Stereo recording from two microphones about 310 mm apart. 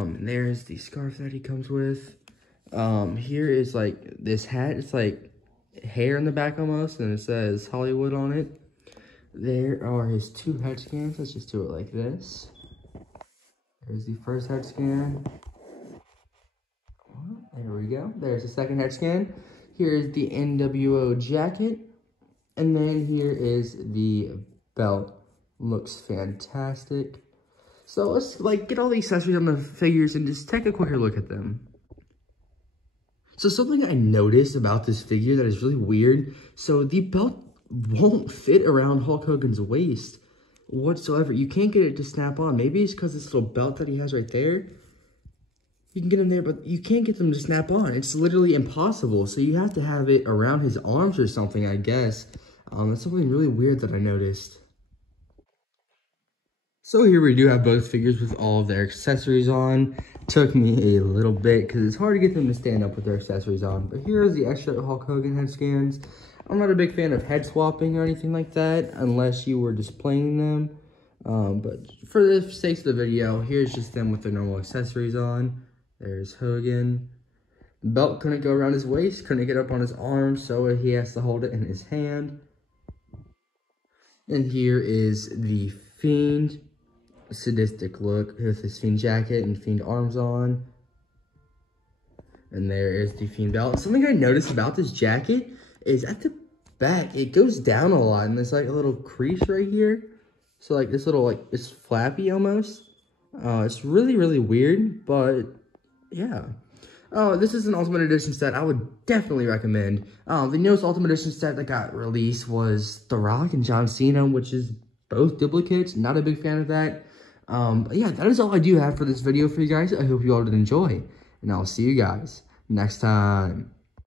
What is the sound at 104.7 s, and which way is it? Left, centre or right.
Speech, centre.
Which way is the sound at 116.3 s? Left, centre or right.
Centre.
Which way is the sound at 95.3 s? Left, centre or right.
Centre.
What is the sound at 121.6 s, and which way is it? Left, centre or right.
Speech, centre.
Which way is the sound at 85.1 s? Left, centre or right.
Centre.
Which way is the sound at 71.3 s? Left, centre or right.
Centre.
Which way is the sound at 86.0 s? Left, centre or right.
Centre.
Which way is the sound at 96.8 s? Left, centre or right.
Left.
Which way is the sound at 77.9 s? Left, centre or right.
Centre.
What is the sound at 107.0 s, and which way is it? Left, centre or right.
Speech, centre.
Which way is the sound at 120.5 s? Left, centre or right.
Centre.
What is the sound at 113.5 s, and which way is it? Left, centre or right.
Speech, centre.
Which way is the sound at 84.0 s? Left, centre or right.
Centre.